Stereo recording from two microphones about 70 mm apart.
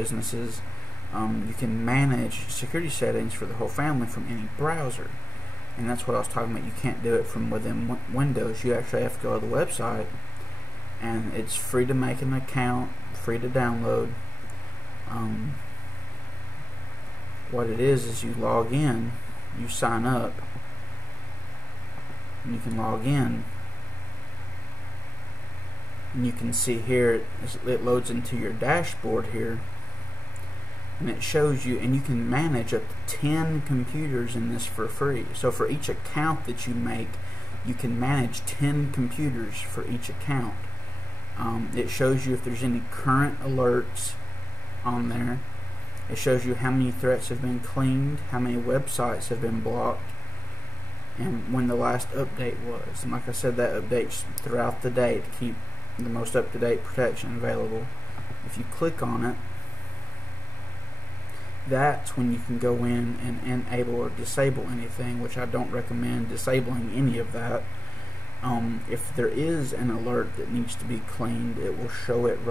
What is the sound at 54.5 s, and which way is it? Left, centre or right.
Speech, centre.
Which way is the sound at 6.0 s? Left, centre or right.
Centre.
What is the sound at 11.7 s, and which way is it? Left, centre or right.
Speech, centre.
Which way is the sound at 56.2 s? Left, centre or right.
Centre.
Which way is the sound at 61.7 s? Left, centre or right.
Centre.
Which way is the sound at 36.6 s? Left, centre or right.
Centre.